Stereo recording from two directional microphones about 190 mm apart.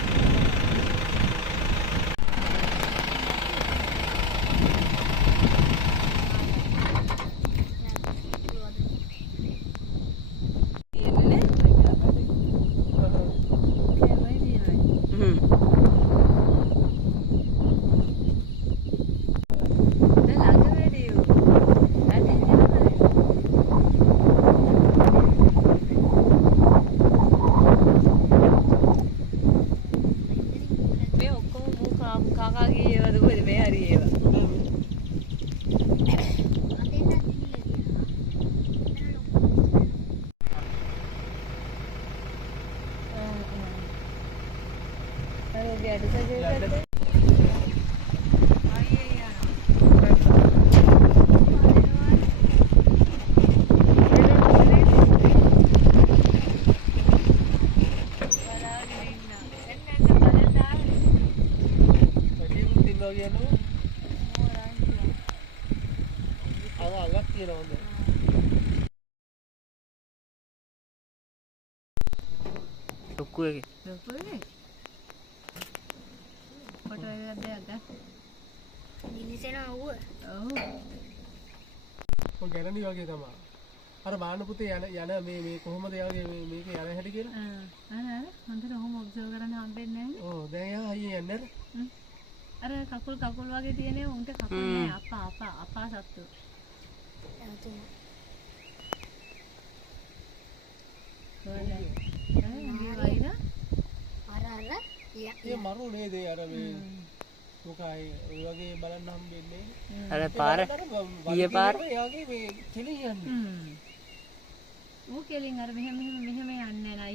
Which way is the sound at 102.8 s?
25° right (ahead or behind).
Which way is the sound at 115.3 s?
25° right (ahead or behind).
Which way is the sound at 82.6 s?
20° right (ahead or behind).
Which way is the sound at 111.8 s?
40° right (ahead or behind).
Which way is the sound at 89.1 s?
20° right (ahead or behind).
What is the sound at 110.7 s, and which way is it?
Speech, 40° right (ahead or behind).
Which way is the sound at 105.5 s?
30° right (ahead or behind).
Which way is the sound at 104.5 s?
15° right (ahead or behind).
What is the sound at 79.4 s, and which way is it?
Speech, 15° right (ahead or behind).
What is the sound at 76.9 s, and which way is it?
Speech, 20° right (ahead or behind).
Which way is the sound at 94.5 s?
5° right (ahead or behind).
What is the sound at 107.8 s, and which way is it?
Speech, 40° right (ahead or behind).